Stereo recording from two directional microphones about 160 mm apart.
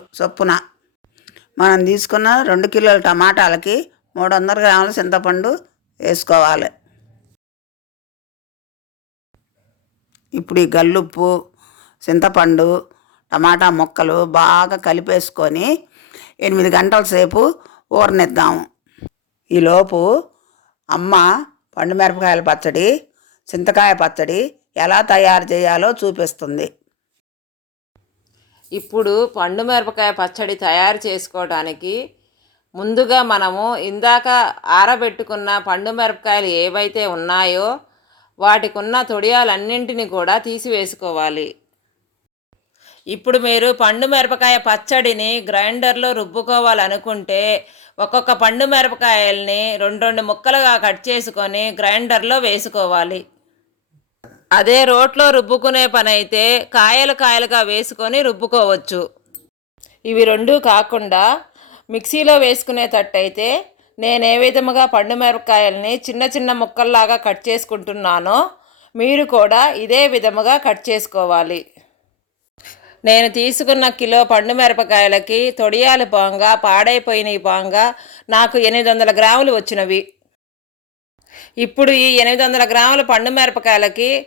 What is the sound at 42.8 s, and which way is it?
Speech, 40° left (ahead or behind).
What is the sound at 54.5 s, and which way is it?
Speech, 50° left (ahead or behind).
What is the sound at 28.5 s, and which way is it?
Speech, 25° left (ahead or behind).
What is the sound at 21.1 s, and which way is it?
Speech, 45° left (ahead or behind).